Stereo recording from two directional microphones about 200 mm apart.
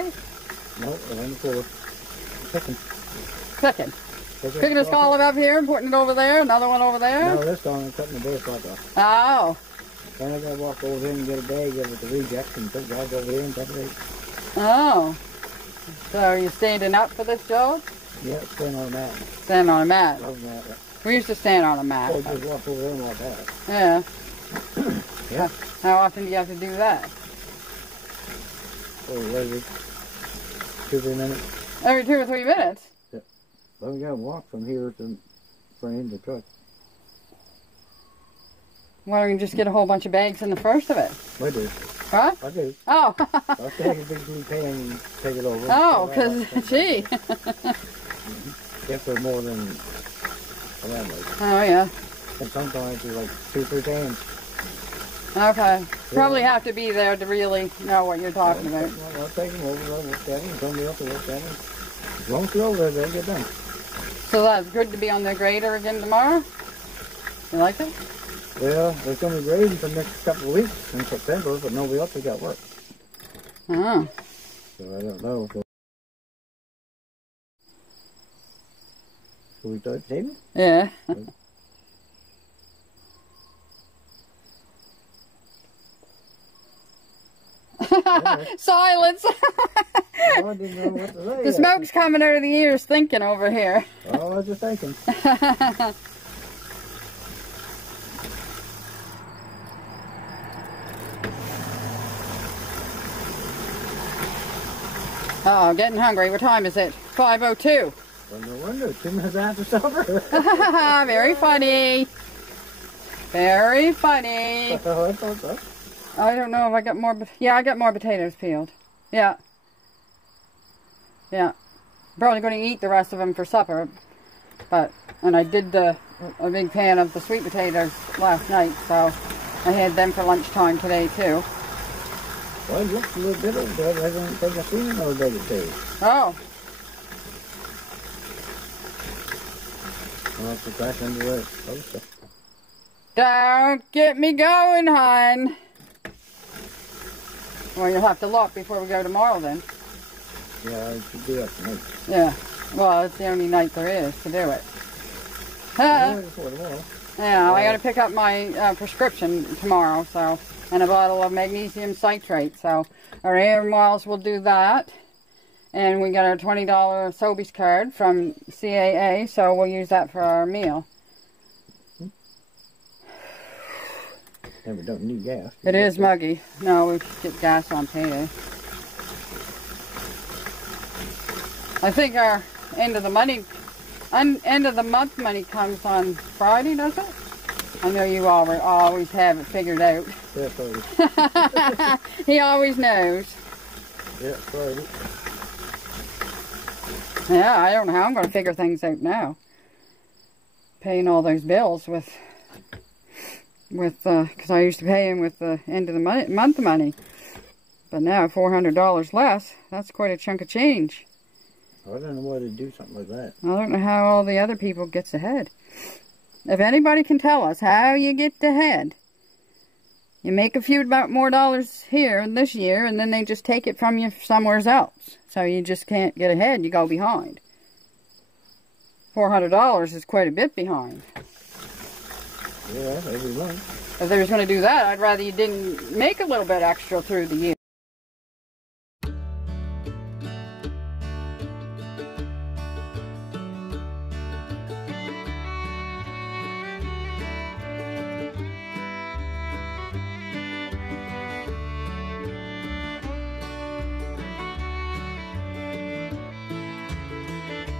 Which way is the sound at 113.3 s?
10° left (ahead or behind).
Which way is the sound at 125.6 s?
25° left (ahead or behind).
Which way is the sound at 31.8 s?
20° left (ahead or behind).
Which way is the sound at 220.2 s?
15° left (ahead or behind).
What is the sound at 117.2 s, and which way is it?
Speech, 10° left (ahead or behind).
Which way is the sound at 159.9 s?
20° left (ahead or behind).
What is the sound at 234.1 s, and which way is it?
Speech, 10° left (ahead or behind).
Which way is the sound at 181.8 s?
15° left (ahead or behind).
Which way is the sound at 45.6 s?
20° left (ahead or behind).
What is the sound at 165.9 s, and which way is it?
Speech, 15° left (ahead or behind).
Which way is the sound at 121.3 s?
10° left (ahead or behind).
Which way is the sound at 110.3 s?
15° left (ahead or behind).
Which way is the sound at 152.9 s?
10° left (ahead or behind).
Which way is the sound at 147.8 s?
15° left (ahead or behind).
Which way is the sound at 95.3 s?
20° left (ahead or behind).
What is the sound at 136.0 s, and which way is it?
Speech, 20° left (ahead or behind).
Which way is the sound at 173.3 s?
10° left (ahead or behind).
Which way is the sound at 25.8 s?
15° left (ahead or behind).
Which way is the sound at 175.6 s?
15° left (ahead or behind).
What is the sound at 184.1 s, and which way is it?
Speech, 15° left (ahead or behind).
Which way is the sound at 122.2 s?
10° left (ahead or behind).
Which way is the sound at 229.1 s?
10° left (ahead or behind).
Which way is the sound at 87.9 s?
20° left (ahead or behind).